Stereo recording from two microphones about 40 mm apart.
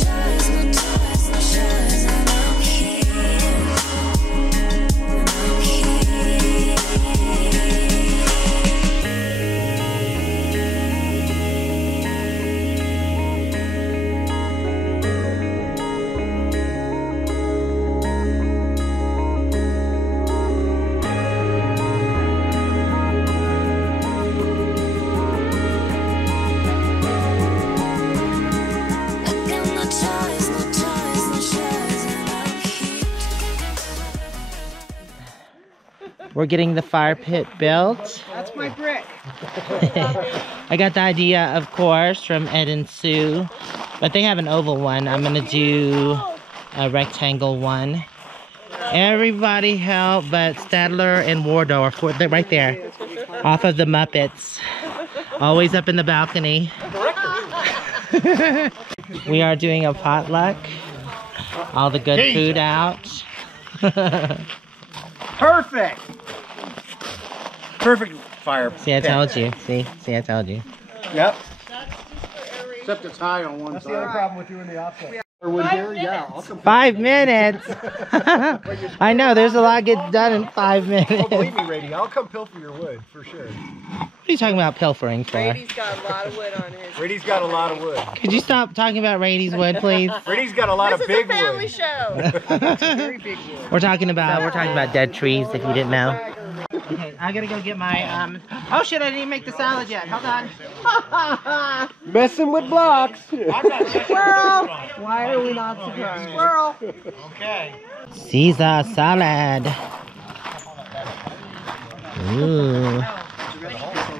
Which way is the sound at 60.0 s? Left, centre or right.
Left.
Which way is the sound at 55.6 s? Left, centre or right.
Left.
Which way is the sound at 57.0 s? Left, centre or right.
Left.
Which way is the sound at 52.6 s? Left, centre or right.
Left.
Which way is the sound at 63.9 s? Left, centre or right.
Left.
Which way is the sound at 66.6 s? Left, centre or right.
Left.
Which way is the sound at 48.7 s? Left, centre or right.
Left.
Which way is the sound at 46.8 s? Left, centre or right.
Left.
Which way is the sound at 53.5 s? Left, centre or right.
Left.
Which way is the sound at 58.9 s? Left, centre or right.
Centre.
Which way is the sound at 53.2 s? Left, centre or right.
Left.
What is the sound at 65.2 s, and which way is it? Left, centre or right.
Speech, left.